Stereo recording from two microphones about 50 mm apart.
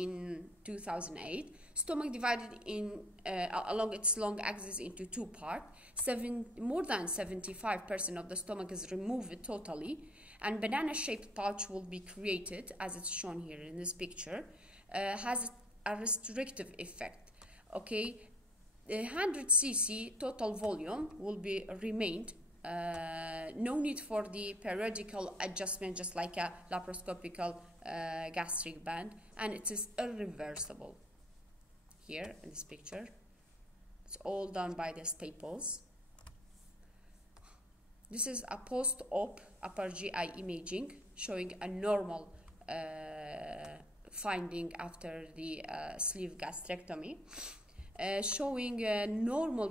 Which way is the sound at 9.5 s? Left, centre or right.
Right.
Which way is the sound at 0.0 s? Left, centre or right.
Centre.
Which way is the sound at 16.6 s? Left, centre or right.
Right.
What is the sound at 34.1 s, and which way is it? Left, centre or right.
A woman's voice, centre.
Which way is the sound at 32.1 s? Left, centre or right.
Centre.